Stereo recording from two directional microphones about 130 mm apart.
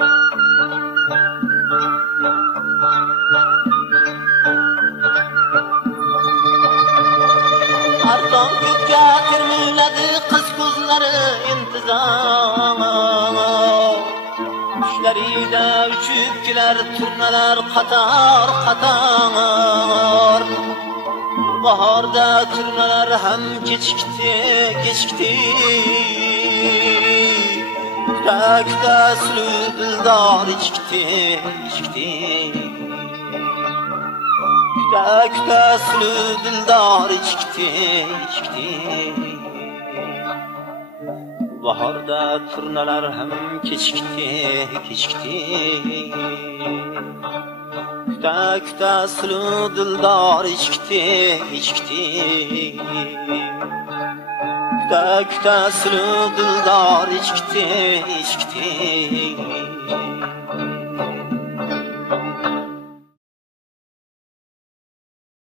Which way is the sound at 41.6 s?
40° right (ahead or behind).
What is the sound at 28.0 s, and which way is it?
Music, 30° right (ahead or behind).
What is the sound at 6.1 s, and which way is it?
Music, 40° right (ahead or behind).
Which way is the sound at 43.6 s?
40° right (ahead or behind).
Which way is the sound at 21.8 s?
45° right (ahead or behind).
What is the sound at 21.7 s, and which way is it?
Music, 45° right (ahead or behind).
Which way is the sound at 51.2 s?
35° right (ahead or behind).